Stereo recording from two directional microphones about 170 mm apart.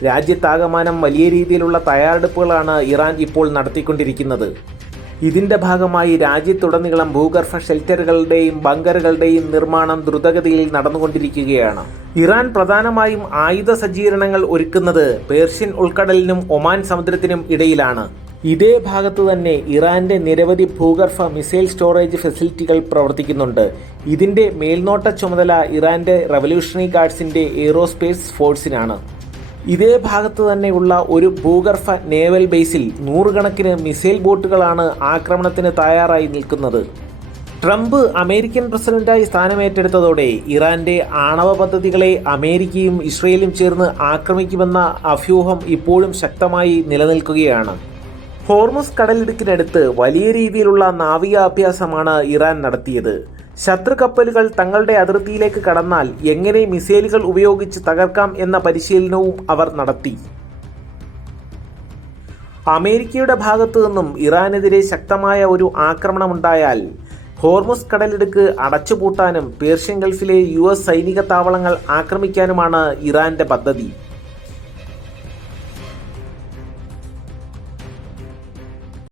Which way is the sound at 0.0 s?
20° right (ahead or behind).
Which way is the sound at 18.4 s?
30° right (ahead or behind).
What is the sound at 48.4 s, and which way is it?
A woman's voice, 10° right (ahead or behind).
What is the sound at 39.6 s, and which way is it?
Speech, 35° right (ahead or behind).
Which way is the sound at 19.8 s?
35° right (ahead or behind).